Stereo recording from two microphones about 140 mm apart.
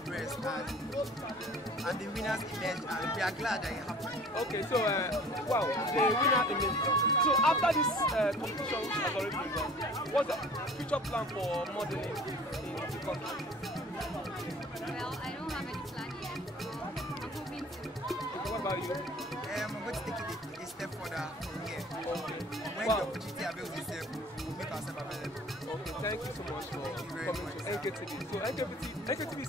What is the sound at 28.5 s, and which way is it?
Music, 25° left (ahead or behind).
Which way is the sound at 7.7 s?
25° left (ahead or behind).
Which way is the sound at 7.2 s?
5° left (ahead or behind).